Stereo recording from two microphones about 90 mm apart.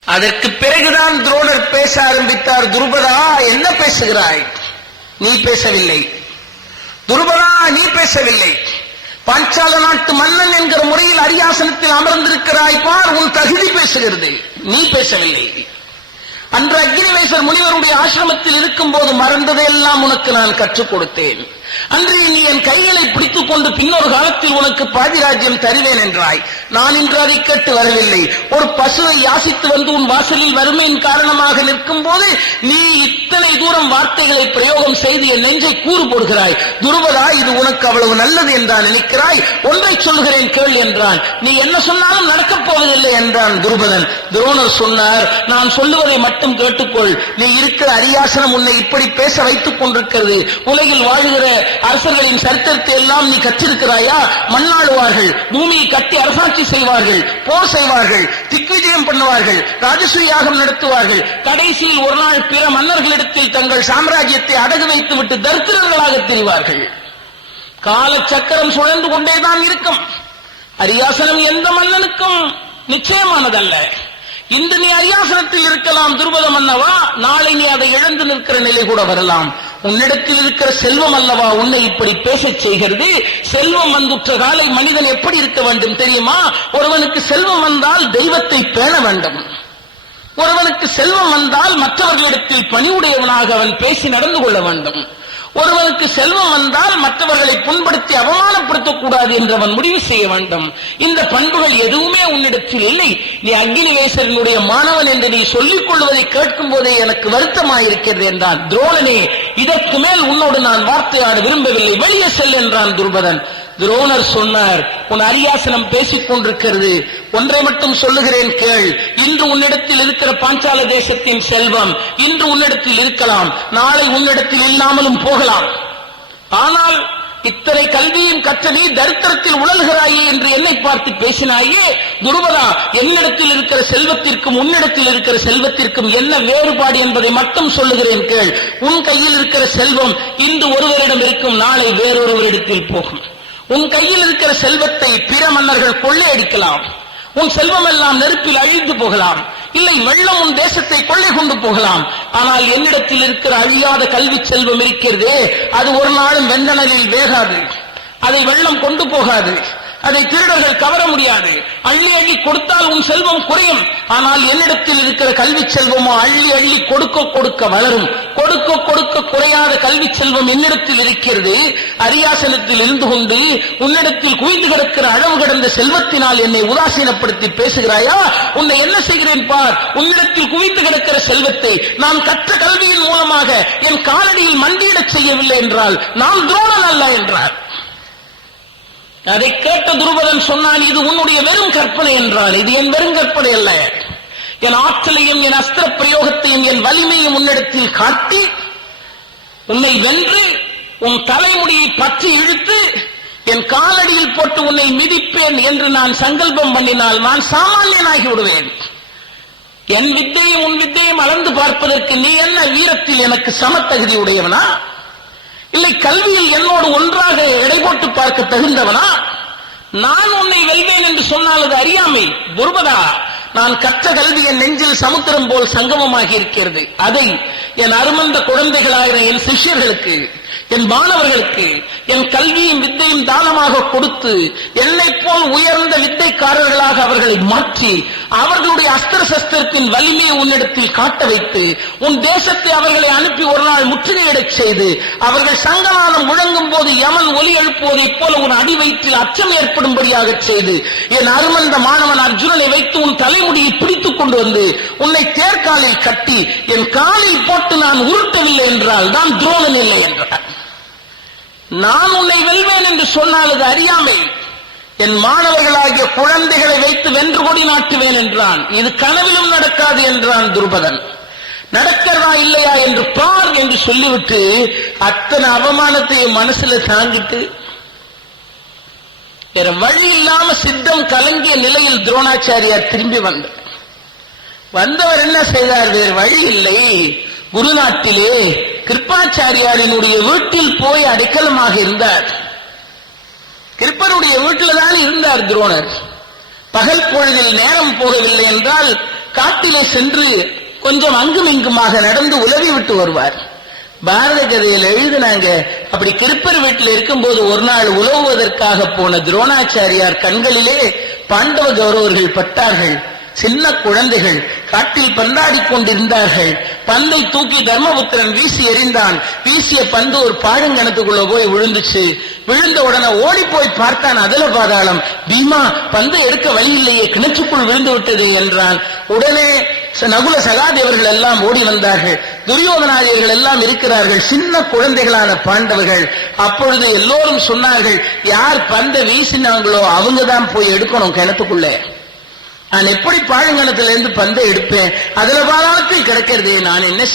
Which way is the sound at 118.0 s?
45° left (ahead or behind).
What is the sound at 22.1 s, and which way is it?
A man's voice, 50° left (ahead or behind).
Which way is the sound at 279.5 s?
75° left (ahead or behind).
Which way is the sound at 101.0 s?
75° left (ahead or behind).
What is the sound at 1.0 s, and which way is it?
A man's voice, 40° left (ahead or behind).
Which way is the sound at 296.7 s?
50° left (ahead or behind).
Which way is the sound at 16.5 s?
45° left (ahead or behind).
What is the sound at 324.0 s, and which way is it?
A man's voice, 50° left (ahead or behind).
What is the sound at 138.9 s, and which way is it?
A man's voice, 55° left (ahead or behind).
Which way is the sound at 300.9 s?
75° left (ahead or behind).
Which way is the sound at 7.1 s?
40° left (ahead or behind).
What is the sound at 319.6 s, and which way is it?
A man's voice, 60° left (ahead or behind).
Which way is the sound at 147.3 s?
70° left (ahead or behind).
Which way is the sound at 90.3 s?
55° left (ahead or behind).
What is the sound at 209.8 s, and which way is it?
A man's voice, 90° left.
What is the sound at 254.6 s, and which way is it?
A man's voice, 60° left (ahead or behind).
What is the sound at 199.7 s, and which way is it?
A man's voice, 80° left.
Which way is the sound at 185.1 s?
65° left (ahead or behind).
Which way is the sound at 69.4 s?
45° left (ahead or behind).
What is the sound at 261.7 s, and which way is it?
A man's voice, 60° left (ahead or behind).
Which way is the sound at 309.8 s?
50° left (ahead or behind).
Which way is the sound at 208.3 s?
55° left (ahead or behind).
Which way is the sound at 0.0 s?
Centre (ahead or behind).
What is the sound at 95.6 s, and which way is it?
A man's voice, 65° left (ahead or behind).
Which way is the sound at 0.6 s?
20° left (ahead or behind).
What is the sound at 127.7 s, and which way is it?
A man's voice, 60° left (ahead or behind).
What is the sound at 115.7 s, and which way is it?
A man's voice, 90° left.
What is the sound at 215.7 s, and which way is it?
A man's voice, 60° left (ahead or behind).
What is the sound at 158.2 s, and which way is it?
A man's voice, 70° left (ahead or behind).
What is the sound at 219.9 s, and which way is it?
A man's voice, 80° left.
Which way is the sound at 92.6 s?
60° left (ahead or behind).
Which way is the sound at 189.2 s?
90° left.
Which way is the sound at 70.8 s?
60° left (ahead or behind).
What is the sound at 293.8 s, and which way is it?
A man's voice, 45° left (ahead or behind).